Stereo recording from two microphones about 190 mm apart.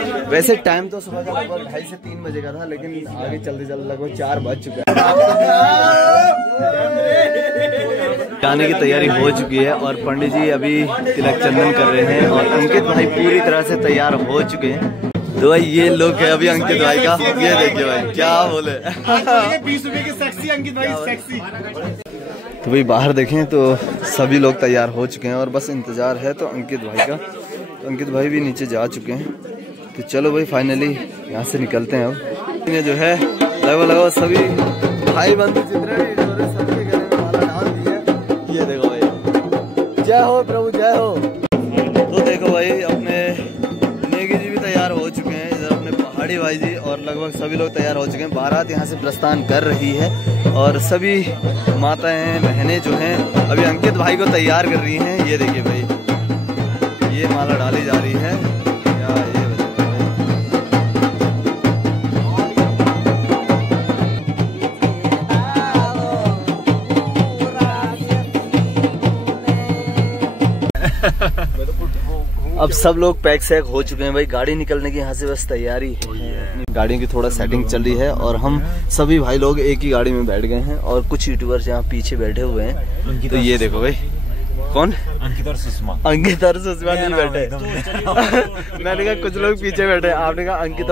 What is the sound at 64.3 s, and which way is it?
Music, 40° right (ahead or behind).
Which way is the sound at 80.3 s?
25° right (ahead or behind).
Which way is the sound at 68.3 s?
40° right (ahead or behind).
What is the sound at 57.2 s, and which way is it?
Speech, centre (ahead or behind).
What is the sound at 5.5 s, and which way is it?
Speech, 50° right (ahead or behind).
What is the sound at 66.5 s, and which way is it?
Music, 35° right (ahead or behind).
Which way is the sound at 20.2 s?
55° right (ahead or behind).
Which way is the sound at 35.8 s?
10° right (ahead or behind).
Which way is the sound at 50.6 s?
5° left (ahead or behind).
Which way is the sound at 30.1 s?
5° right (ahead or behind).